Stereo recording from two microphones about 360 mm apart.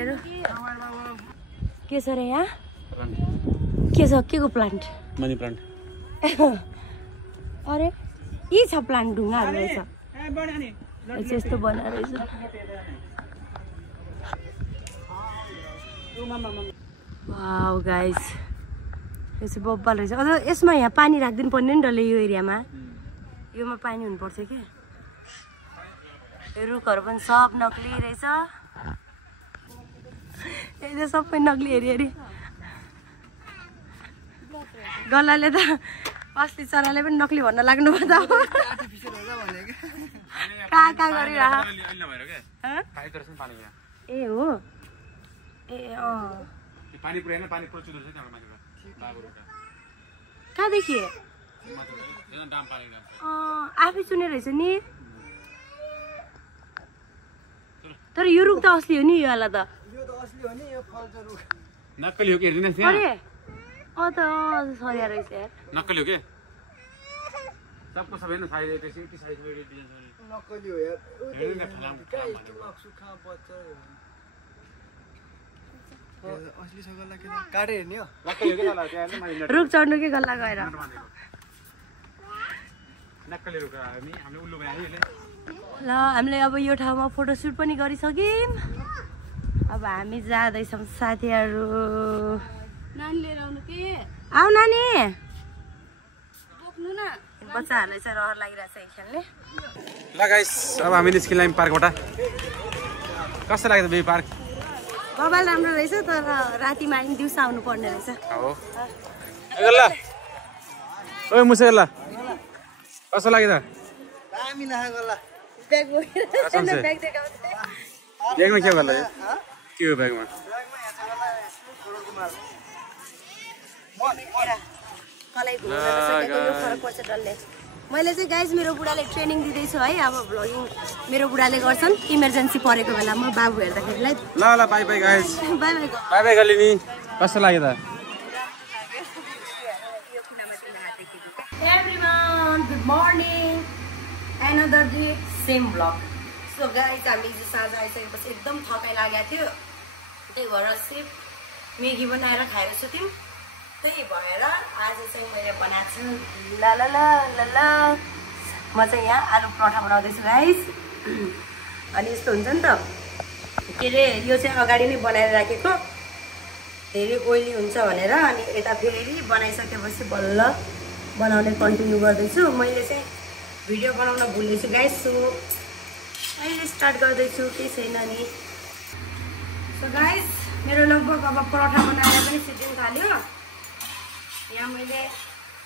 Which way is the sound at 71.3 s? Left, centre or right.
Centre.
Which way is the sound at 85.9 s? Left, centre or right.
Centre.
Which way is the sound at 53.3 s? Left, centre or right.
Centre.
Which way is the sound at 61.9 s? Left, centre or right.
Centre.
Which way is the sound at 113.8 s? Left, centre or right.
Centre.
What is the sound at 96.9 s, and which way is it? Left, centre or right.
Speech, centre.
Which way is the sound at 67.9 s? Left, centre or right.
Right.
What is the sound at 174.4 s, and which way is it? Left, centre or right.
A woman's voice, centre.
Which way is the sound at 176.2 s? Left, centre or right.
Centre.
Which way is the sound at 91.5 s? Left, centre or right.
Right.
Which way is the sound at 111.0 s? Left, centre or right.
Centre.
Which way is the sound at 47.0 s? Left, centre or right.
Right.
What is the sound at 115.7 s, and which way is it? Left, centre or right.
Speech, right.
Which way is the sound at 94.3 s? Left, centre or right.
Centre.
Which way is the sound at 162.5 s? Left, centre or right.
Centre.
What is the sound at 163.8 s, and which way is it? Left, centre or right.
A woman's voice, centre.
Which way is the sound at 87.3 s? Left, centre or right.
Centre.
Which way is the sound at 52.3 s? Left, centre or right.
Centre.